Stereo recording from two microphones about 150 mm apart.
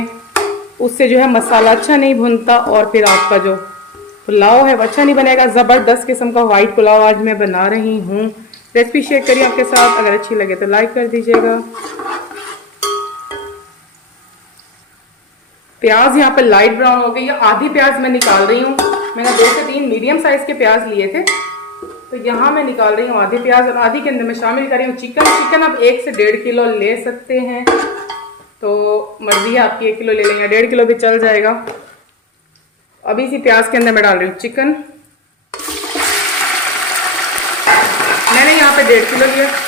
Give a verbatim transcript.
उससे जो है मसाला अच्छा नहीं भुनता और फिर आपका जो पुलाव है वो अच्छा नहीं बनेगा। ज़बरदस्त किस्म का वाइट पुलाव आज मैं बना रही हूँ। रेसिपी शेयर करिए आपके साथ, अगर अच्छी लगे तो लाइक कर दीजिएगा। प्याज यहाँ पर लाइट ब्राउन हो गई है, आधी प्याज मैं निकाल रही हूँ। मैंने दो से तीन मीडियम साइज के प्याज लिए थे, तो यहाँ मैं निकाल रही हूँ आधी प्याज और आधी के अंदर मैं शामिल कर रही हूँ चिकन। चिकन आप एक से डेढ़ किलो ले सकते हैं, तो मर्जी है आपकी, एक किलो ले लेंगे, डेढ़ किलो भी चल जाएगा। अभी इसी प्याज के अंदर मैं डाल रही हूँ चिकन। मैंने यहाँ पे डेढ़ किलो लिया।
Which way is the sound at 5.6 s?
35° left (ahead or behind).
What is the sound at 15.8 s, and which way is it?
A woman's voice, 65° left (ahead or behind).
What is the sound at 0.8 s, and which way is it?
A woman's voice, 50° left (ahead or behind).